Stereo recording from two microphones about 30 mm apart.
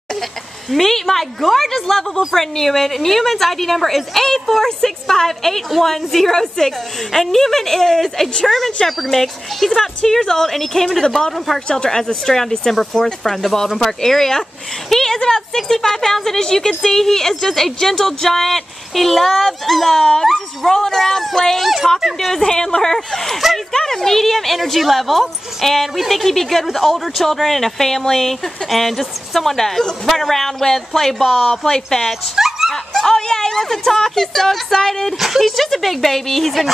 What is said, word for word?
Meet my gorgeous, lovable friend Newman. Newman's I D number is A four six five eight one zero six, and Newman is a German Shepherd mix. He's about two years old, and he came into the Baldwin Park shelter as a stray on December fourth from the Baldwin Park area. He is about sixty-five pounds, and as you can see, he is just a gentle giant. He loves love. He's just rolling around, playing, talking to his handler. And he's got a medium energy level, and we think he'd be good with older children and a family, and just someone to run around with, play ball, play fetch. Uh, oh yeah, he wants to talk. He's so excited. He's just a big baby. He's been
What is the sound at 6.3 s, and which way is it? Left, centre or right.
A woman's voice, left.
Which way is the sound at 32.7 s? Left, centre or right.
Centre.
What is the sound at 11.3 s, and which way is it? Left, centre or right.
Speech, centre.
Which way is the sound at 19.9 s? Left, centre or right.
Left.